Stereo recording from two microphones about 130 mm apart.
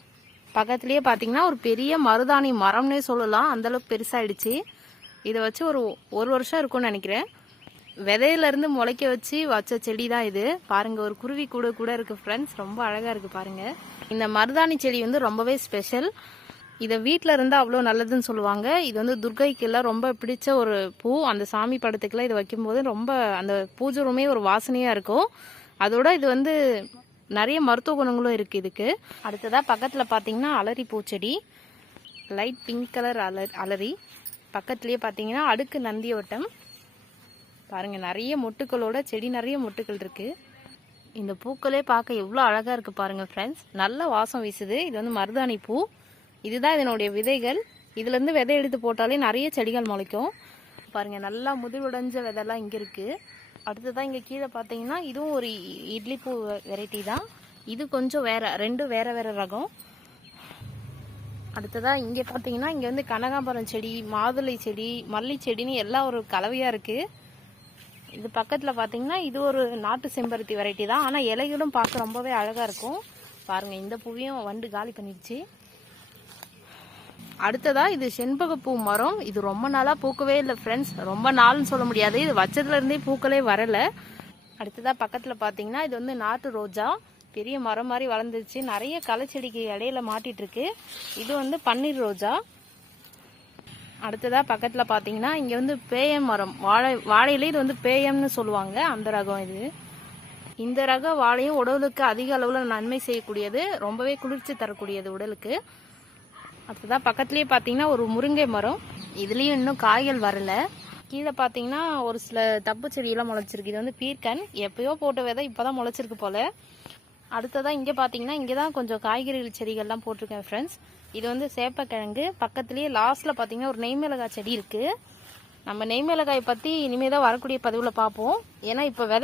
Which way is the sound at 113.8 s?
Centre (ahead or behind).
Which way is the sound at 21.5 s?
5° left (ahead or behind).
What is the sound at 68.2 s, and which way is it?
Speech, 15° right (ahead or behind).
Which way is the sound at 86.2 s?
Centre (ahead or behind).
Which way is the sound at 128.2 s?
20° left (ahead or behind).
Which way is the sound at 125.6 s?
Centre (ahead or behind).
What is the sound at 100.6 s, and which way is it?
Speech, 5° left (ahead or behind).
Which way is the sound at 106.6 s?
15° left (ahead or behind).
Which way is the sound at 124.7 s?
15° right (ahead or behind).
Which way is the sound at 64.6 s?
Centre (ahead or behind).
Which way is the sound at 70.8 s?
20° right (ahead or behind).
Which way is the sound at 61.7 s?
25° right (ahead or behind).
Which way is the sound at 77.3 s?
Centre (ahead or behind).